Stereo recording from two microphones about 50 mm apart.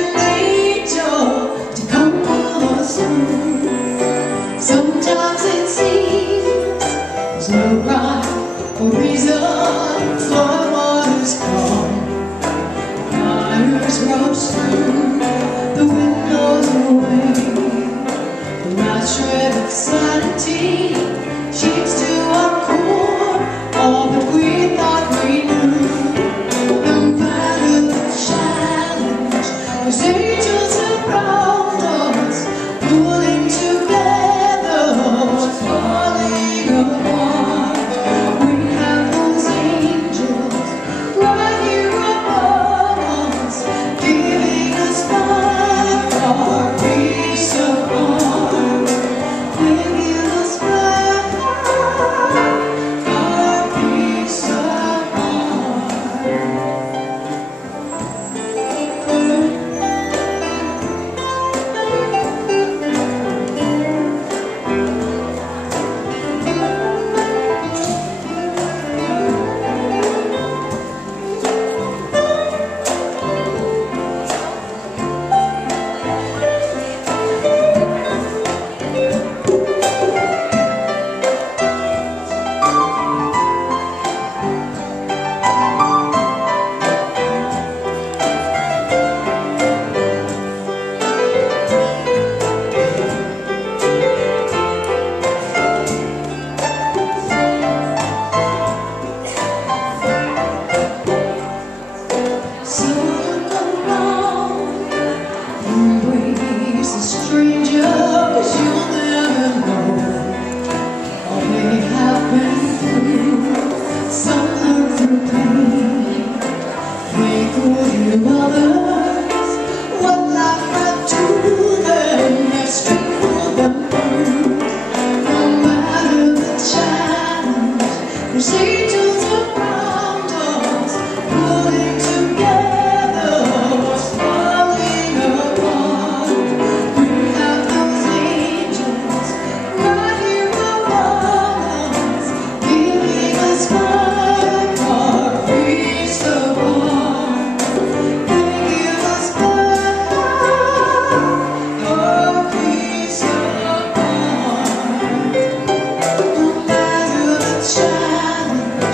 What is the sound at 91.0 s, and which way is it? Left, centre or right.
Music, centre.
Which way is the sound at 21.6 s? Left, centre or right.
Centre.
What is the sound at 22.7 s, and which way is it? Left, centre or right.
Music, centre.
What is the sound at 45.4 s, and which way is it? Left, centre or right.
Music, centre.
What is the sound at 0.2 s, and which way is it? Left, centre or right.
Music, centre.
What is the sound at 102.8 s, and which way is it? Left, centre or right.
Music, centre.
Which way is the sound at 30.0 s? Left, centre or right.
Centre.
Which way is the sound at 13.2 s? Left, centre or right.
Centre.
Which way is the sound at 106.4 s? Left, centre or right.
Centre.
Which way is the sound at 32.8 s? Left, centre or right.
Centre.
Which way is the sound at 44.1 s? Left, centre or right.
Centre.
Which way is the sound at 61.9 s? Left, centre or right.
Centre.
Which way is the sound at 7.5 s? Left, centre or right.
Centre.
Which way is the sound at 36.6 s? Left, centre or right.
Centre.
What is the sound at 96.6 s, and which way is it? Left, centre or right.
Music, centre.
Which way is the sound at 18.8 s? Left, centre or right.
Centre.